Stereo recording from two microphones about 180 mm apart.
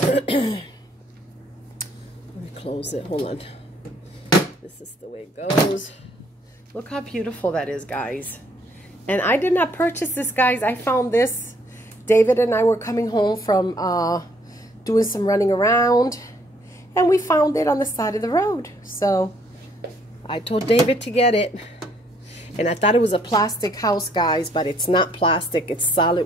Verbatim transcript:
Let me close it. Hold on. This is the way it goes. Look how beautiful that is, guys. And I did not purchase this, guys. I found this. David and I were coming home from uh, doing some running around, and we found it on the side of the road. So I told David to get it. And I thought it was a plastic house, guys, but it's not plastic. It's solid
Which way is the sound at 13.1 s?
20° left (ahead or behind).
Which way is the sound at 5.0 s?
35° left (ahead or behind).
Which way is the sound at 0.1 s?
30° left (ahead or behind).